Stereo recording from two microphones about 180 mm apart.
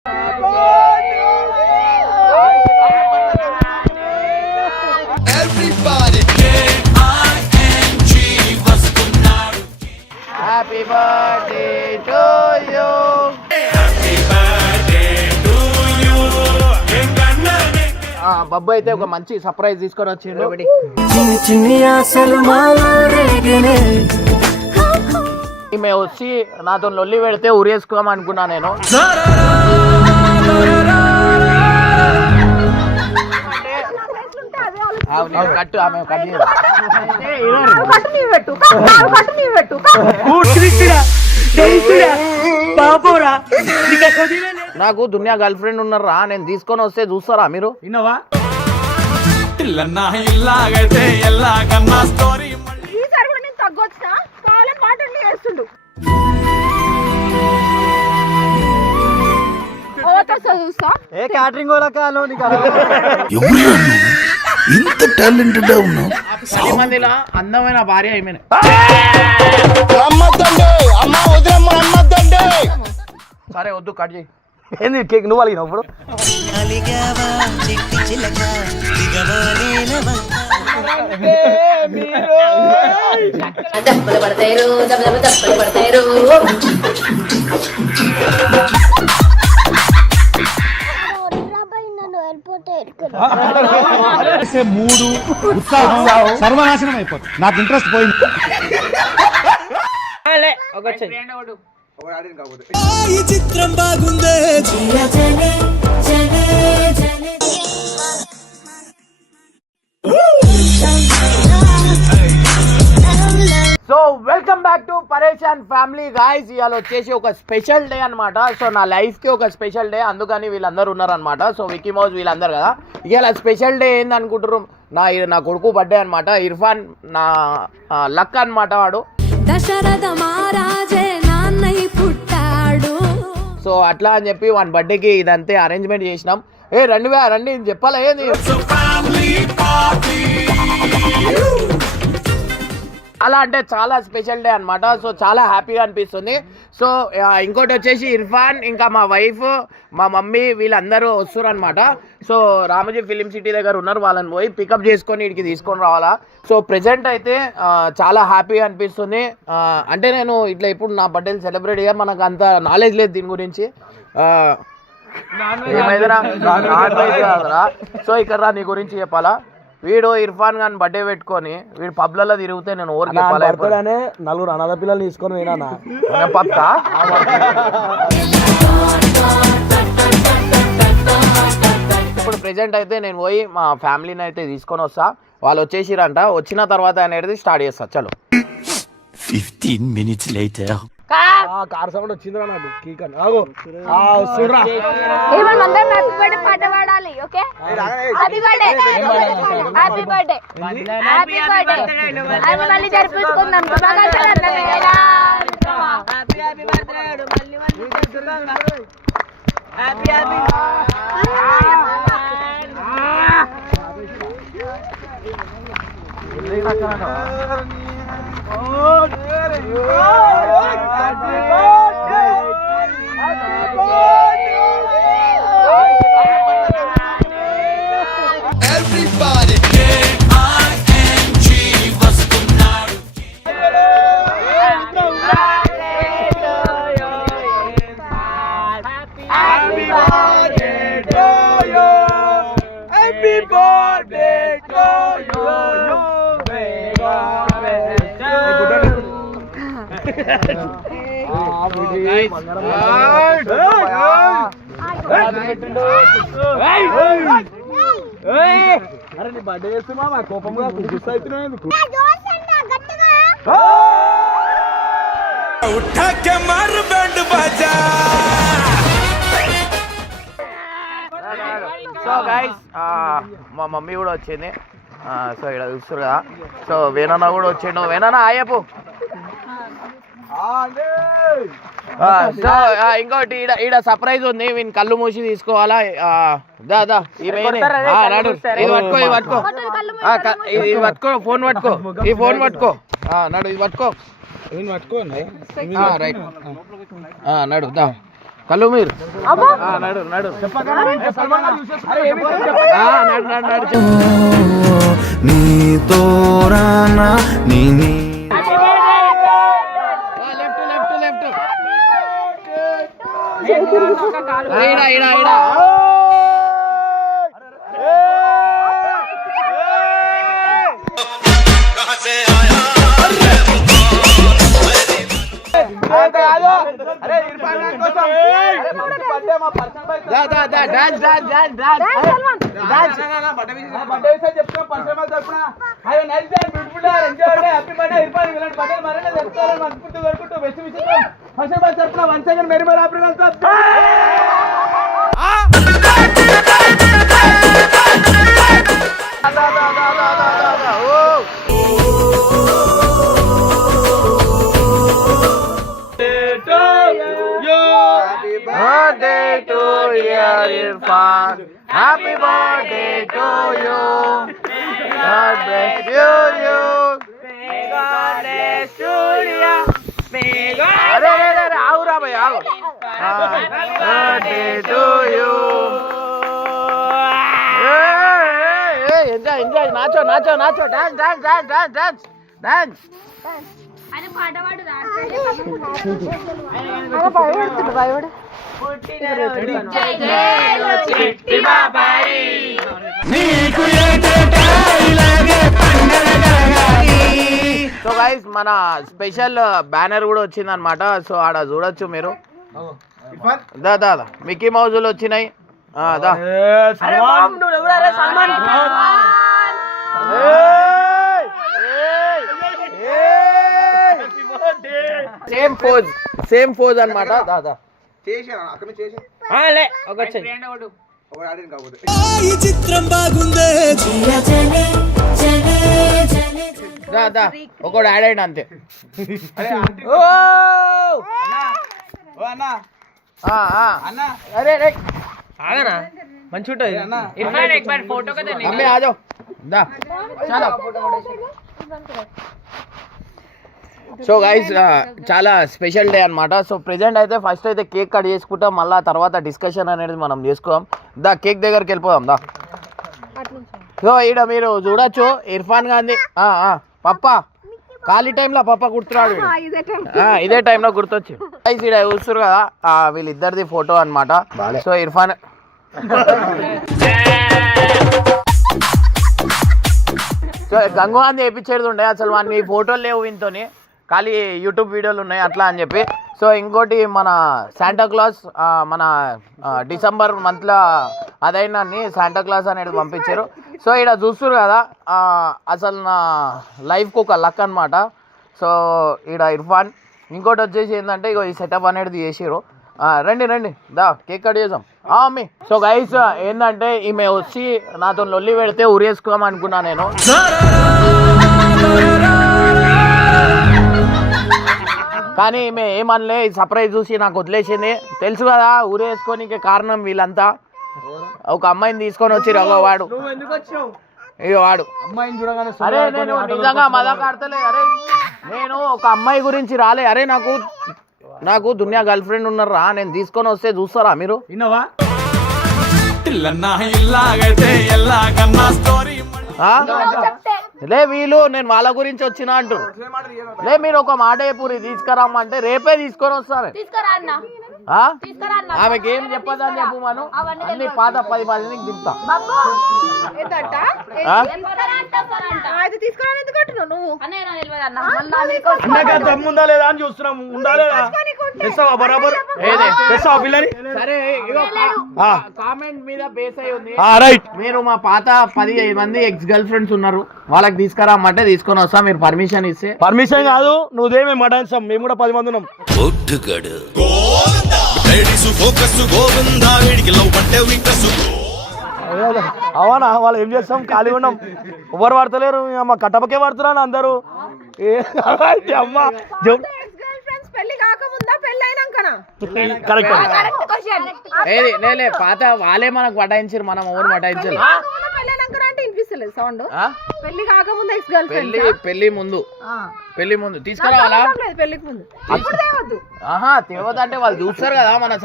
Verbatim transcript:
Everybody K I N G వస్తున్నాడు. Happy birthday to you. Happy birthday to you. ఆ బబ్బు అయితే ఒక మంచి సర్ప్రైజ్ తీసుకొని వచ్చిండు. చిన్ని చిన్ని ఆశలు మాలో రేగనే. ఈమె వచ్చి నాతో లొల్లి పెడితే ఉరేసుకోం అనుకున్నా నేను. కట్టు ఆమె నాకు దునియా గర్ల్ ఫ్రెండ్ ఉన్నారా, నేను తీసుకొని వస్తే చూస్తారా మీరు? విన్నావా? ఇంత టాలెంటెడ్ ఉన్నావు. పది మందిలా అందమైన భార్య ఏమైనా సరే వద్దు కట్ చేయి. ఏంది కేక్ నువ్వు అలిగినావు ఇప్పుడు? మూడు సర్వనాశనం అయిపోతుంది. నాకు ఇంట్రెస్ట్ పోయింది. చిత్రం బాగుంది. సో వెల్కమ్ బ్యాక్ టు పరేషాన్ ఫ్యామిలీ గాయ్స్. ఇవాళ వచ్చేసి ఒక స్పెషల్ డే అనమాట. సో నా లైఫ్ కి ఒక స్పెషల్ డే, అందుకని వీళ్ళందరూ ఉన్నారనమాట. సో వికీ మౌజ్ వీళ్ళందరూ కదా. ఇవాళ స్పెషల్ డే ఏంది అనుకుంటారు? నా నా కొడుకు బర్త్డే అనమాట. ఇర్ఫాన్ నా లక్ అనమాట వాడు. దశరథ మహారాజే నాన్నయ్య పుట్టాడు. సో అట్లా అని చెప్పి వాని బర్త్డేకి ఇదంతే అరేంజ్మెంట్ చేసినాం. ఏ రండి రండి చెప్పాలా ఏంది? అలా అంటే చాలా స్పెషల్ డే అనమాట. సో చాలా హ్యాపీగా అనిపిస్తుంది. సో ఇంకోటి వచ్చేసి ఇర్ఫాన్ ఇంకా మా వైఫ్ మా మమ్మీ వీళ్ళందరూ వస్తారు అనమాట. సో రామోజీ ఫిలిం సిటీ దగ్గర ఉన్నారు, వాళ్ళని పోయి పికప్ చేసుకొని ఇక్కడికి తీసుకొని రావాలా. సో ప్రెజెంట్ అయితే చాలా హ్యాపీగా అనిపిస్తుంది. అంటే నేను ఇట్లా ఇప్పుడు నా బర్త్డేని సెలబ్రేట్ చేయ మనకు అంత నాలెడ్జ్ లేదు దీని గురించి. ఏమైందిరా నాన్ వెజ్ కాదురా. సో ఇక్కడ నీ గురించి చెప్పాలా, వీడు ఇర్ఫాన్ ఖాన్ బర్త్డే పెట్టుకొని వీడు పబ్లలో తిరిగితే నేను ఊరికి నలుగురు అనాథ పిల్లలు తీసుకొని పోయినా పక్క ఇప్పుడు ప్రెజెంట్ అయితే నేను పోయి మా ఫ్యామిలీని అయితే తీసుకొని వస్తా. వాళ్ళు వచ్చేసిరంట, వచ్చిన తర్వాత అనేది స్టార్ట్ చేస్తా. చలో fifteen minutes later car sound వచ్చిందిరా నాకు. కీకన్ ఆగో ఆ చూడరా ఏమన్ మందర్ హ్యాపీ బర్త్డే పాట పాడాలి. Okay happy birthday happy birthday happy birthday అని మళ్ళీ జరిపించుకుందాం. శుభాకాంక్షలు అన్నయ్యా. హ్యాపీ హ్యాపీ బర్త్డే మళ్ళీ మళ్ళీ జరుపుకుందాం. Happy happy Oh, dear. Oh, happy birthday. Happy birthday. Everybody get I N G vastunnadu. Happy birthday to you. Happy birthday to you. అరే నీ birthday చేస్తున్నా మా కోపంగా గుర్తు అవుతున్నా ఎందుకు? సో గైస్ మా మమ్మీ కూడా వచ్చింది. సో ఇక్కడ చూస్తారు కదా. సో వేణన్న కూడా వచ్చిండు. వేణన్న ఆయపు. సో ఇంకోటి ఈడ ఈడ సర్ప్రైజ్ ఉంది. వీని కళ్ళు మూసి తీసుకోవాలా. దా దా ఇది పట్టుకో ఇది పట్టుకో ఇది పట్టుకో ఫోన్ పట్టుకో ఈ ఫోన్ పట్టుకో నడు ఇది పట్టుకో రైట్ నడు దా కళ్ళు మీరు నడు నడు నీ తోరానా నీ లెఫ్ట్ లెఫ్ట్ లెఫ్ట్ ఇడా ఇడా ఇడా अरे इरफान కోసం बर्थडे మా పర్సనల్ బైక్ దా దా దా డాన్స్ డాన్స్ డాన్స్ డాన్స్ నా నా బర్త్డే విషయం బర్త్డే విషయం చెప్తా పర్సనల్ బైక్ తరపున hi nice day beautiful day enjoy day happy birthday Irfan ఇలాంటి బర్త్డే మరనే జరుపుకోవాలని మనస్ఫూర్తిగా కోరుకుంటూ బెస్ట్ విషయం పర్సనల్ బైక్ తరపున one second merry merry happy birthday the the the the the oh birthday to you Irfan, happy birthday to you, God bless you, you. May God bless you, may God अरे अरे अरे आओ रा भाई आओ birthday to you hey enjoy enjoy nacho nacho nacho dance dance dance dance dance dance अरे पाटा पाटा डांस अरे भयपडुतुंड भयपड जय जय चिट्टी बाबाई नीकु ఏటేటైలాగే పండగగాలి సో గైస్ మన స్పెషల్ బ్యానర్ కూడా వచ్చింది అన్నమాట సో ఆడ చూడొచ్చు మీరు దా దా మిక్కీ మౌజులు వచ్చినాయి దా సల్మాన్ నువ్వు ఎవరే Salman same pose same pose అన్నమాట దాదా చేశాను అక్కడ చేశా ఆ లే ఒకచ్చి ఫ్రెండ్ ఒకడు ఒకడు ఆడిన కాబోతే ఈ చిత్రం బాగుందే జయ జనే జనే జనే దాదా ఒకడు ఆడాడు అంతే అరే ఓ అన్నా ఓ అన్నా ఆ ఆ అన్నా అరే రే ఆగనా మంచి ఉంటది అన్నా ఇర్ఫాన్ एक बार फोटो को देने हमें आ जाओ दा चलो సో గైస్ చాలా స్పెషల్ డే అనమాట సో ప్రెజెంట్ అయితే ఫస్ట్ అయితే కేక్ కట్ చేసుకుంటాం మళ్ళీ తర్వాత డిస్కషన్ అనేది మనం చేసుకోం దా కేక్ దగ్గరికి వెళ్ళిపోదాం దా సో ఈడ మీరు చూడొచ్చు ఇర్ఫాన్ గాంధీ పప్ప ఖాళీ టైంలో పప్ప గుర్తున్నాడు ఇదే టైంలో గుర్తొచ్చి గైస్ ఈడ చూస్తారు కదా వీళ్ళిద్దరిది ఫోటో అనమాట సో ఇర్ఫాన్ సో గంగు గాంధీ వేయించేది ఉండే అసలు వాడిని ఫోటోలు లేవు ఇంతోని ఖాళీ యూట్యూబ్ వీడియోలు ఉన్నాయి అట్లా అని చెప్పి సో ఇంకోటి మన శాంటా క్లాస్ మన డిసెంబర్ మంత్లో అదైనా శాంటా క్లాస్ అనేది పంపించారు సో ఇక్కడ చూస్తారు కదా అసలు నా లైఫ్కి ఒక లక్ అనమాట సో ఇక్కడ ఇర్ఫాన్ ఇంకోటి వచ్చేసి ఏంటంటే ఇగో ఈ సెటప్ అనేది చేసారు రండి రండి దా కేక్ కట్ చేసాం అమ్మి సో గైస్ ఏంటంటే ఈమె వచ్చి నాతో లొల్లి పెడితే ఉరేసుకోమని అనుకున్నా నేను కానీ ఈమె ఏమనలే సర్ప్రైజ్ చూసి నాకు వదిలేసింది తెలుసు కదా ఊరేసుకోనికి కారణం వీళ్ళంతా ఒక అమ్మాయిని తీసుకొని వచ్చి రఘు వాడు ఇక వాడు అరే నేను నిజంగా మజాక్ ఆడతలే అరే నేను ఒక అమ్మాయి గురించి రాలే అరే నాకు నాకు దునియా గర్ల్ ఫ్రెండ్ ఉన్నారా నేను తీసుకొని వస్తే చూస్తారా మీరు లే వీళ్ళు నేను వాళ్ళ గురించి వచ్చిన అంటూ లే మీరు ఒక మాట పూరి తీసుకురామంటే రేపే తీసుకొని వస్తారు ఆమెకి ఏం చెప్పదని చెప్పు మనం అన్ని పాత పది పది దింపుతా దమ్ముందా లేదా అని చూస్తున్నాము కామెంట్ మీద బేస్ అయి ఉంది మీరు మా పాత పది మంది ఎక్స్ గర్ల్ ఫ్రెండ్స్ ఉన్నారు వాళ్ళకి తీసుకురామంటే తీసుకొని వస్తా మీరు పర్మిషన్ ఇస్తే పర్మిషన్ కాదు నువ్వుదేమే మడాన్సాం మేము కూడా పది మంది ఉన్నాం అవునా వాళ్ళు ఏం చేస్తాం ఖాళీ ఉన్నాం ఎవరు పడతలేరు అమ్మ కట్టపకే పడుతున్నా అందరూ అమ్మ కరెక్ట్ పాత వాళ్ళే మనకు పటాయించారు మనం ఎవరు పటాయించారు పెళ్లి పెళ్లి ముందు పెళ్లి ముందు తీసుకురావాలా పెళ్లికి ముందు ఆహా తేవదంటే వాళ్ళు చూస్తారు కదా మన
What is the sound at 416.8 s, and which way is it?
Speech, 70° left (ahead or behind).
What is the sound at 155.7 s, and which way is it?
A woman's voice, 25° left (ahead or behind).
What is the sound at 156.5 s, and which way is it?
A man's voice, 45° left (ahead or behind).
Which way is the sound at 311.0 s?
60° right (ahead or behind).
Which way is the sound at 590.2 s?
70° left (ahead or behind).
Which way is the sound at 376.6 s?
5° right (ahead or behind).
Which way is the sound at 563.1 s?
20° left (ahead or behind).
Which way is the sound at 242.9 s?
90° left.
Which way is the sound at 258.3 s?
75° left (ahead or behind).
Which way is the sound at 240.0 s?
60° left (ahead or behind).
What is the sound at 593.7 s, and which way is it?
Speech, 90° left.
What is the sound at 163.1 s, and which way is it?
Speech, 15° left (ahead or behind).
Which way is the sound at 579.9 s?
75° left (ahead or behind).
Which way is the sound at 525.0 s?
Centre (ahead or behind).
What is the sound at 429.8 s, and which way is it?
Music, 35° left (ahead or behind).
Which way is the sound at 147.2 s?
40° left (ahead or behind).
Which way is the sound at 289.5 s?
5° right (ahead or behind).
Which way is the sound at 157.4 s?
20° left (ahead or behind).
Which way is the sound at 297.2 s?
65° right (ahead or behind).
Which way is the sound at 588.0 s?
65° left (ahead or behind).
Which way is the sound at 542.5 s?
20° left (ahead or behind).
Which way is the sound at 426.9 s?
75° left (ahead or behind).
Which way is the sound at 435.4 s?
50° right (ahead or behind).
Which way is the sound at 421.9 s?
Centre (ahead or behind).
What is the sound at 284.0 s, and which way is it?
Speech, 65° right (ahead or behind).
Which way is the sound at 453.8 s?
25° left (ahead or behind).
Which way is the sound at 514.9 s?
25° left (ahead or behind).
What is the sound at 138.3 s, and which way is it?
Music, centre (ahead or behind).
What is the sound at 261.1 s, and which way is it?
Speech, 35° left (ahead or behind).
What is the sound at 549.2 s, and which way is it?
A man's voice, 45° left (ahead or behind).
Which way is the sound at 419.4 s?
45° right (ahead or behind).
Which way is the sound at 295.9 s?
65° right (ahead or behind).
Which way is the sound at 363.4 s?
20° left (ahead or behind).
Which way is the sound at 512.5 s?
50° left (ahead or behind).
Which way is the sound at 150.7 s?
45° left (ahead or behind).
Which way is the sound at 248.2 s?
10° left (ahead or behind).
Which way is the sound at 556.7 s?
45° left (ahead or behind).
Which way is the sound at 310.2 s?
60° right (ahead or behind).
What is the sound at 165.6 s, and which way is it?
A man's voice, centre (ahead or behind).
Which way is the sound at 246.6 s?
15° left (ahead or behind).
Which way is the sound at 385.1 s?
35° right (ahead or behind).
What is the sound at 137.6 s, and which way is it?
A man's voice, 20° left (ahead or behind).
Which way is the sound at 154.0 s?
20° left (ahead or behind).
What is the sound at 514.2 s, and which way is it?
Speech, 50° left (ahead or behind).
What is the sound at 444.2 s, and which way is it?
Speech, 60° left (ahead or behind).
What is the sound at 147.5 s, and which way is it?
A man's voice, 55° left (ahead or behind).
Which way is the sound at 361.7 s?
10° right (ahead or behind).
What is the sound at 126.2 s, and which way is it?
A man's voice, 25° left (ahead or behind).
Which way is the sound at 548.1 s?
25° left (ahead or behind).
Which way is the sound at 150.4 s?
30° left (ahead or behind).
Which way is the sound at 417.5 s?
60° left (ahead or behind).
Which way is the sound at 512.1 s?
60° left (ahead or behind).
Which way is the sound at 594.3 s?
80° left.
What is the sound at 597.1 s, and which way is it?
Speech, 50° left (ahead or behind).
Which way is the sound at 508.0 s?
35° left (ahead or behind).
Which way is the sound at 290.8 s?
10° left (ahead or behind).